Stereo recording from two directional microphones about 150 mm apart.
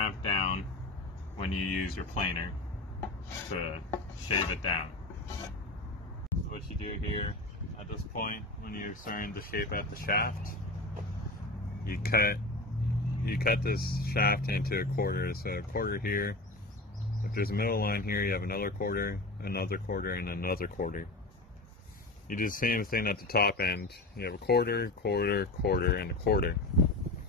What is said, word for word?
clamp down when you use your planer to shave it down. So what you do here at this point, when you're starting to shape out the shaft, you cut you cut this shaft into a quarter. So a quarter here. If there's a middle line here, you have another quarter, another quarter, and another quarter. You do the same thing at the top end. You have a quarter, quarter, quarter, and a quarter.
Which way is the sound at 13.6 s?
90° left.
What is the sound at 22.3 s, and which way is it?
Speech, 65° left (ahead or behind).